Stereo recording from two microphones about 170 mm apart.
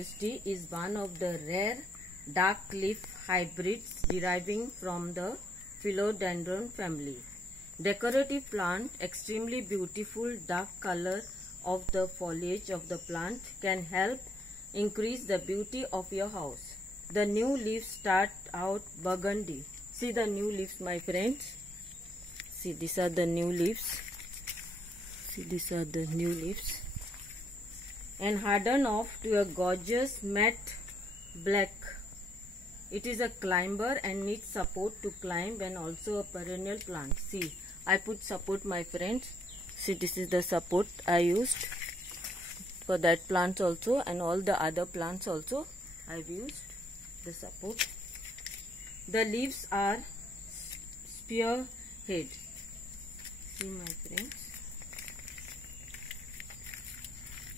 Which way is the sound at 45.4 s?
10° right (ahead or behind).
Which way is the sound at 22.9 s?
40° right (ahead or behind).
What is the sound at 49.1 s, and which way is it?
Speech, 20° left (ahead or behind).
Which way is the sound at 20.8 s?
25° right (ahead or behind).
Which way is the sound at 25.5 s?
45° right (ahead or behind).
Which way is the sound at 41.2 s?
35° right (ahead or behind).